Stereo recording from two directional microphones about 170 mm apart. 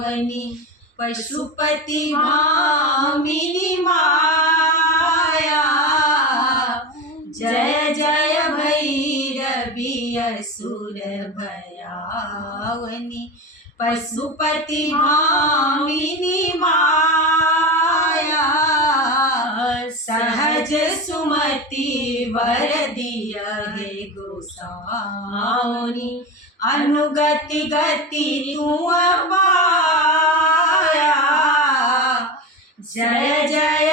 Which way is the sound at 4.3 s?
20° left (ahead or behind).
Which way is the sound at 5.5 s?
20° left (ahead or behind).